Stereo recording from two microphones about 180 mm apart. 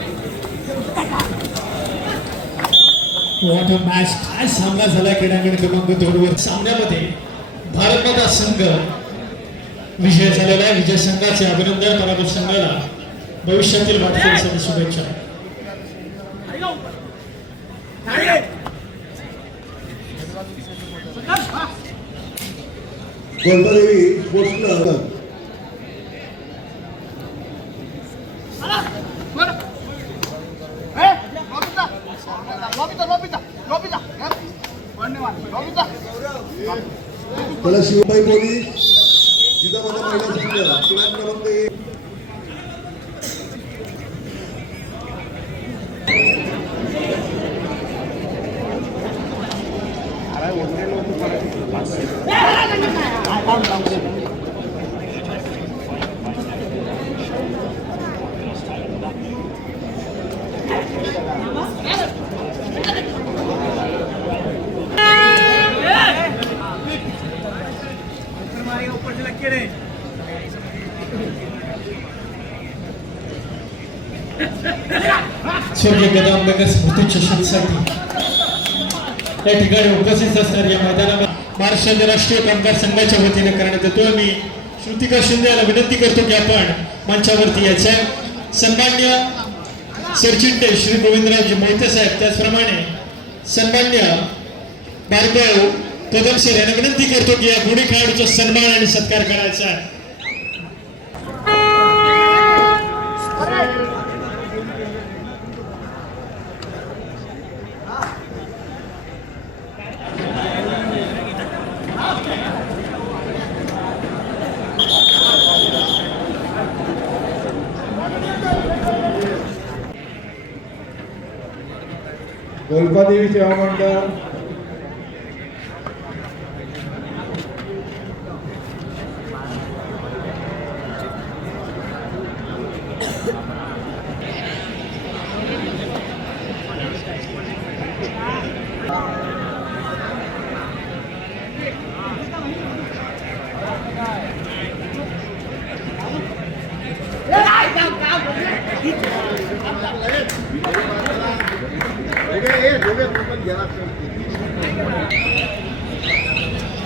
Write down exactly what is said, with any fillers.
What a match, काय सामना झाला क्रीडांगण क्रमांक दोनवर. सामन्यामध्ये भारत माता संघ विजय झालेला आहे. विजय संघाचे अभिनंदन, पराभूत संघाला भविष्यातील वाटचालीसाठी शुभेच्छा. कोलकादेवी स्पोर्ट्स क्लब त्याला शिवबाई पोलीस जिजामाता महिला संघ क्रमांक एक. स्वर्गीय गदा आंबेडकर स्मृती चषकसाठी या ठिकाणी उपस्थित असणार या मैदानामध्ये महाराष्ट्र राष्ट्रीय कामगार संघाच्या वतीने करण्यात येतो. मी श्रुतिका शिंदे यांना विनंती करतो की आपण मंचावरती यायचं. सन्मान्य सरचिटणीस श्री गोविंदरावजी मोहिते साहेब, त्याचप्रमाणे सन्मान्य भार्गव कदम सर यांना विनंती करतो की या गुणी खेळाडूचा सन्मान आणि सत्कार करायचा आहे. कोलकादेवी सेवा मंडळ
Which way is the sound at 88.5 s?
60° left (ahead or behind).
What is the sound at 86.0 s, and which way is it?
A man's voice, 60° left (ahead or behind).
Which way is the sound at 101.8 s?
10° left (ahead or behind).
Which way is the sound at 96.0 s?
60° left (ahead or behind).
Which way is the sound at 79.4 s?
75° left (ahead or behind).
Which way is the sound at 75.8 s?
75° left (ahead or behind).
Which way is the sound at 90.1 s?
60° left (ahead or behind).